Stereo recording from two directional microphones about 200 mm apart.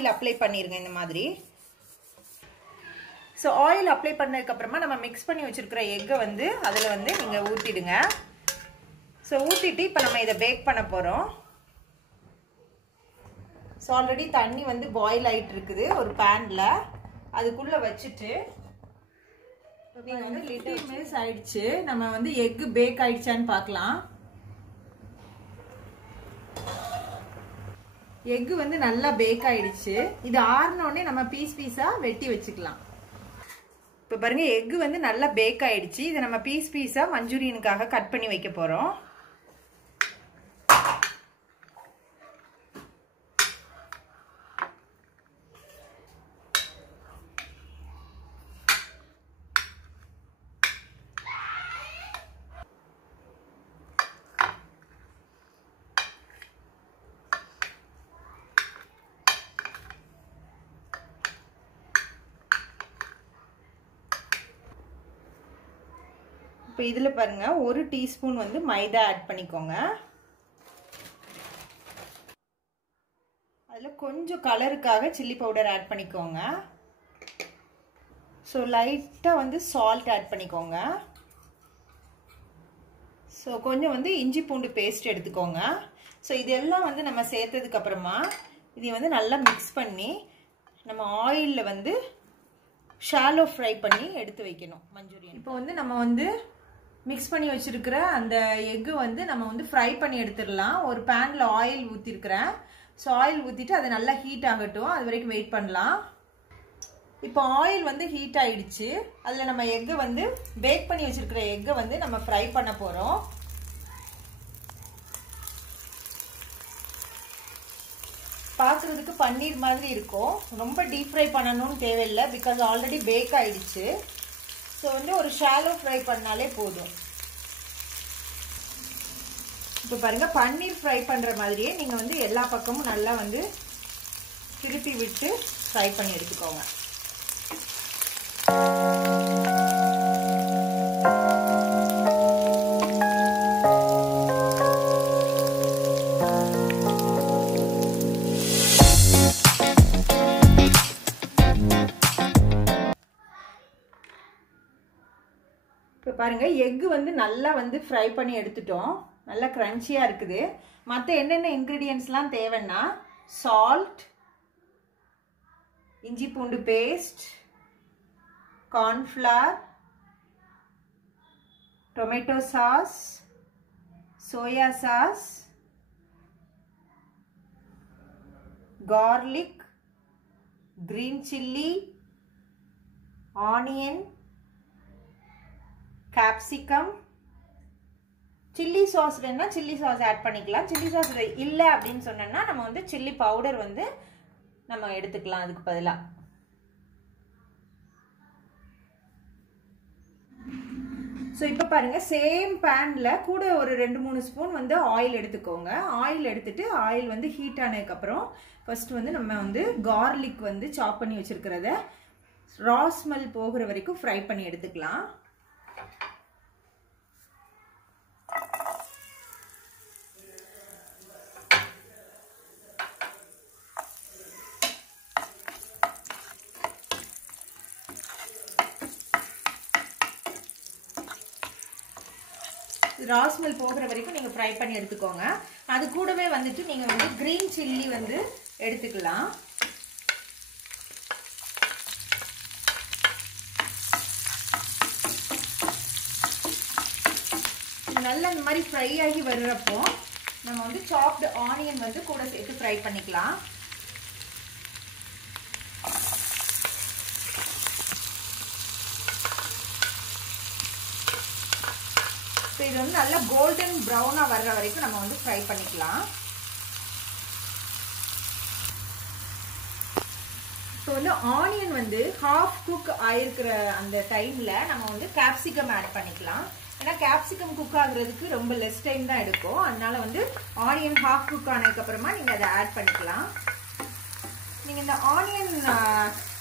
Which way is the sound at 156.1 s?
40° right (ahead or behind).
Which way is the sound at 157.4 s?
25° right (ahead or behind).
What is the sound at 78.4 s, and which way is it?
A woman's voice, 35° right (ahead or behind).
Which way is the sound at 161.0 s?
35° right (ahead or behind).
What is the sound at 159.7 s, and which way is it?
A woman's voice, 25° right (ahead or behind).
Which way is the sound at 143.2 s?
Centre (ahead or behind).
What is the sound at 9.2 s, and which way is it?
Dishes, 10° right (ahead or behind).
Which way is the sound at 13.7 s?
30° right (ahead or behind).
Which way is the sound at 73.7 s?
40° right (ahead or behind).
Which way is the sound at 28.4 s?
20° right (ahead or behind).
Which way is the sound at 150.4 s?
Centre (ahead or behind).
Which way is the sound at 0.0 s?
40° right (ahead or behind).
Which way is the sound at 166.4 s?
35° right (ahead or behind).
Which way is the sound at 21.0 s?
25° right (ahead or behind).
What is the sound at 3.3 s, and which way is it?
A woman's voice, 10° right (ahead or behind).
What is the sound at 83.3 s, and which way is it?
A woman's voice, 35° right (ahead or behind).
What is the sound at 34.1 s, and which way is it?
A woman's voice, centre (ahead or behind).